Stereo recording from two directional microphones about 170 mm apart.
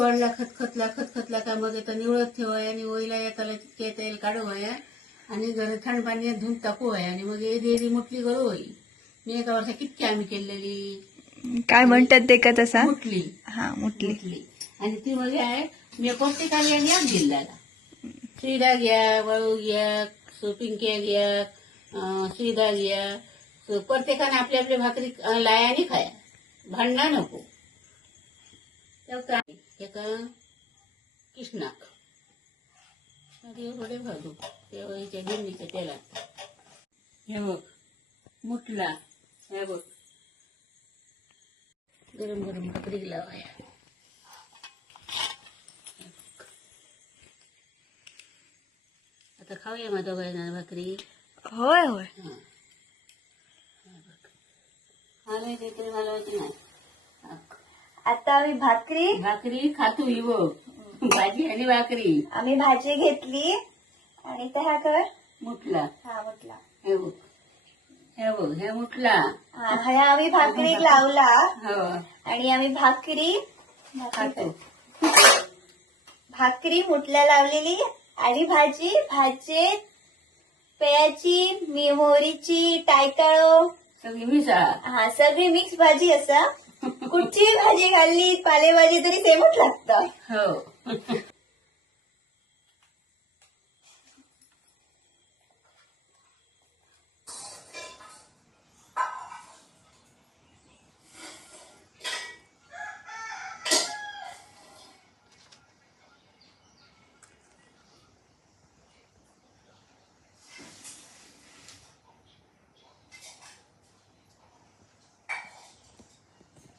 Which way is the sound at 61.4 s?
Centre (ahead or behind).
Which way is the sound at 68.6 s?
Centre (ahead or behind).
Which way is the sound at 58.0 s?
20° left (ahead or behind).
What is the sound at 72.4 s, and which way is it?
Speech, 30° left (ahead or behind).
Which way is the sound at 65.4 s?
10° right (ahead or behind).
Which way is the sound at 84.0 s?
Centre (ahead or behind).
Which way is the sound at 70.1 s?
25° left (ahead or behind).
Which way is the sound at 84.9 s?
30° left (ahead or behind).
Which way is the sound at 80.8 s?
25° left (ahead or behind).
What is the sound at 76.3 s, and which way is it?
Speech, 30° left (ahead or behind).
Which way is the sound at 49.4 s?
Centre (ahead or behind).